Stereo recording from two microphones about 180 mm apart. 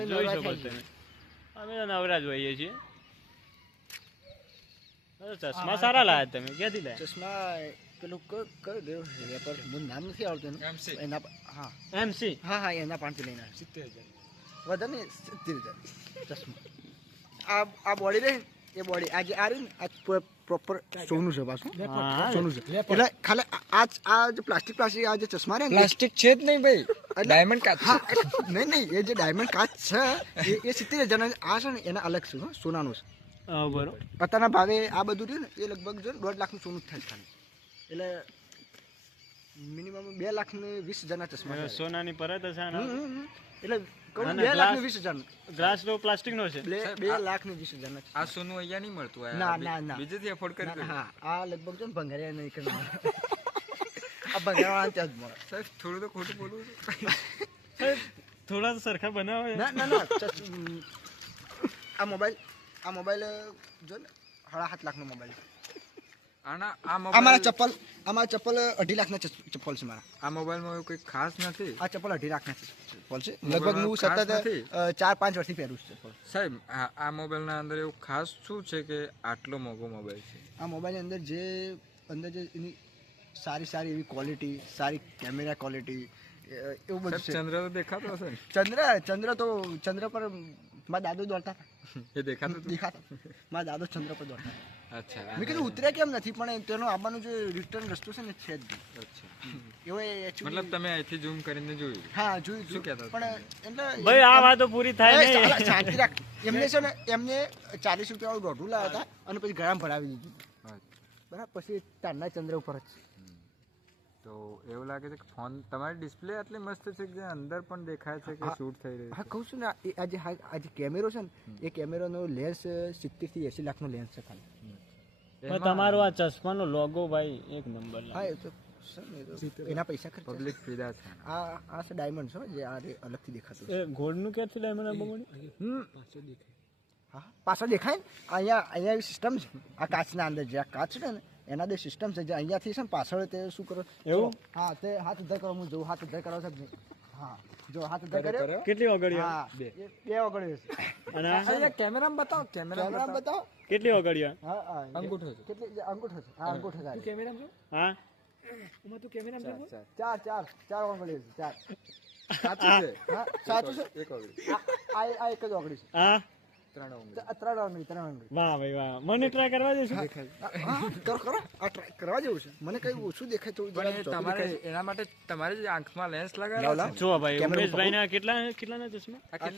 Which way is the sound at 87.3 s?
20° left (ahead or behind).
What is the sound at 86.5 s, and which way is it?
Mantra, 20° right (ahead or behind).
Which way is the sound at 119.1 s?
5° right (ahead or behind).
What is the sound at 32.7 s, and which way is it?
Speech, 10° right (ahead or behind).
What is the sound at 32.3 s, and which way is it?
Speech, 15° left (ahead or behind).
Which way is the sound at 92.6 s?
20° right (ahead or behind).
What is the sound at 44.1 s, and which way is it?
A man's voice, 5° left (ahead or behind).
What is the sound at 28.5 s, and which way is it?
Speech, 15° right (ahead or behind).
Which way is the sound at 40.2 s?
15° right (ahead or behind).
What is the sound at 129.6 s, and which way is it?
Speech, 5° right (ahead or behind).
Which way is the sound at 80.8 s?
15° right (ahead or behind).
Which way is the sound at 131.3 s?
10° right (ahead or behind).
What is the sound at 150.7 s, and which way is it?
Speech, 45° left (ahead or behind).